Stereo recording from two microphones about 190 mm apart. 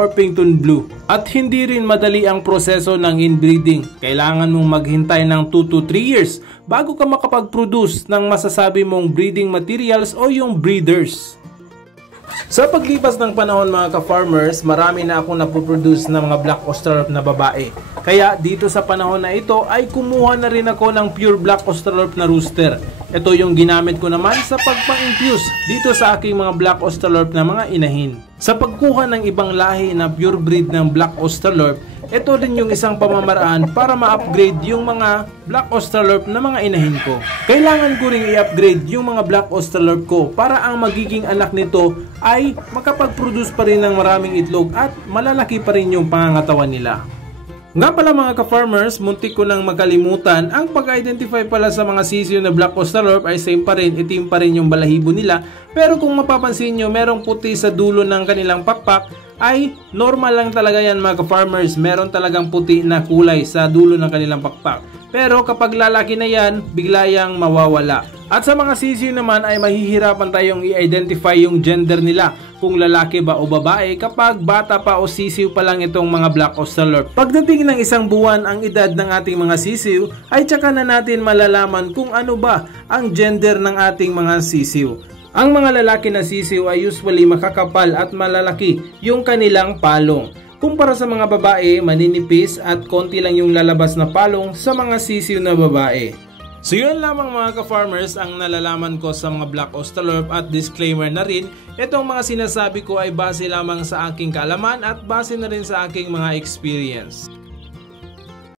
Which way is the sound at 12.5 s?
30° right (ahead or behind).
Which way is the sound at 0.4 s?
30° right (ahead or behind).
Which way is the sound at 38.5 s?
35° right (ahead or behind).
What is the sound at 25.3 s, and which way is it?
A man's voice, 30° right (ahead or behind).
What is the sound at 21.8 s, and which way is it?
A man's voice, 30° right (ahead or behind).